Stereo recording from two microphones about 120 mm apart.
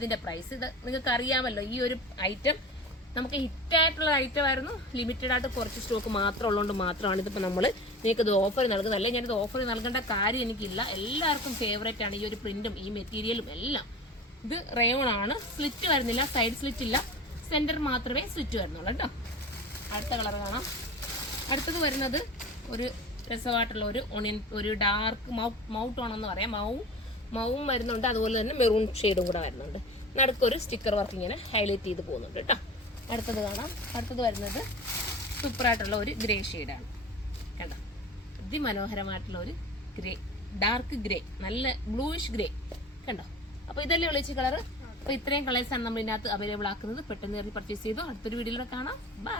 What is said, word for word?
ഇതിൻ്റെ പ്രൈസ് ഇത് നിങ്ങൾക്ക് അറിയാമല്ലോ. ഈ ഒരു ഐറ്റം നമുക്ക് ഹിറ്റായിട്ടുള്ള ഐറ്റം ആയിരുന്നു. ലിമിറ്റഡ് ആയിട്ട് കുറച്ച് സ്റ്റോക്ക് മാത്രം ഉള്ളതുകൊണ്ട് മാത്രമാണ് ഇതിപ്പോൾ നമ്മൾ നിങ്ങൾക്ക് ഇത് ഓഫർ നൽകുന്നത്. അല്ലെങ്കിൽ ഞാനിത് ഓഫർ നൽകേണ്ട കാര്യം എനിക്കില്ല. എല്ലാവർക്കും ഫേവറേറ്റ് ആണ് ഈ ഒരു പ്രിന്റും ഈ മെറ്റീരിയലും എല്ലാം. ഇത് റയോൺ ആണ്. സ്ലിറ്റ് വരുന്നില്ല, സൈഡ് സ്ലിറ്റ് ഇല്ല, സെന്റർ മാത്രമേ സ്ലിറ്റ് വരുന്നുള്ളൂ കേട്ടോ. അടുത്ത കളർ കാണാം. അടുത്തത് വരുന്നത് ഒരു രസമായിട്ടുള്ള ഒരു ഒണിയൻ, ഒരു ഡാർക്ക് മൗ മൗട്ട് ഓണെന്ന് പറയാം. മൗ മൗവും വരുന്നുണ്ട്, അതുപോലെ തന്നെ മെറൂൺ ഷെയ്ഡും കൂടെ വരുന്നുണ്ട്. നടുക്കൊരു സ്റ്റിക്കർ വർക്ക് ഇങ്ങനെ ഹൈലൈറ്റ് ചെയ്ത് പോകുന്നുണ്ട് കേട്ടോ. അടുത്തത് കാണാം. അടുത്തത് വരുന്നത് സൂപ്പറായിട്ടുള്ള ഒരു ഗ്രേ ഷെയ്ഡാണ് കേട്ടോ. അതിമനോഹരമായിട്ടുള്ള ഒരു ഗ്രേ, ഡാർക്ക് ഗ്രേ, നല്ല ബ്ലൂയിഷ് ഗ്രേ കണ്ടോ. അപ്പോൾ ഇതല്ലേ വിളിച്ച കളർ. അപ്പോൾ ഇത്രയും കളേഴ്സാണ് നമ്മൾ ഇതിനകത്ത് അവൈലബിൾ ആക്കുന്നത്. പെട്ടെന്ന് കയറി പർച്ചേസ് ചെയ്തു. അടുത്തൊരു വീഡിയോയിൽ കാണാം. ബൈ.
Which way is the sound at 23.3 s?
45° left (ahead or behind).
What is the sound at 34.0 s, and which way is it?
A woman's voice, 35° left (ahead or behind).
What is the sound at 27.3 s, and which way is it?
Speech, 55° left (ahead or behind).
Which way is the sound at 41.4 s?
40° left (ahead or behind).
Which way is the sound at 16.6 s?
45° left (ahead or behind).